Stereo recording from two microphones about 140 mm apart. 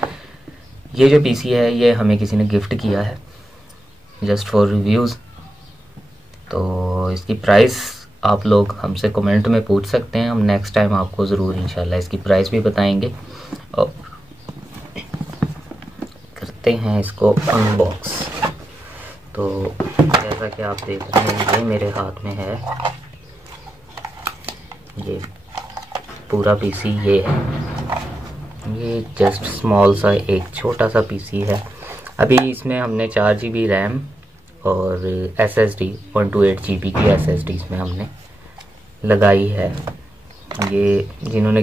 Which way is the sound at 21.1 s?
25° right (ahead or behind).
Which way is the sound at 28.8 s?
10° right (ahead or behind).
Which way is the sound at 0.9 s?
Centre (ahead or behind).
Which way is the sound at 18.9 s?
10° right (ahead or behind).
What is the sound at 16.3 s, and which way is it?
Speech, centre (ahead or behind).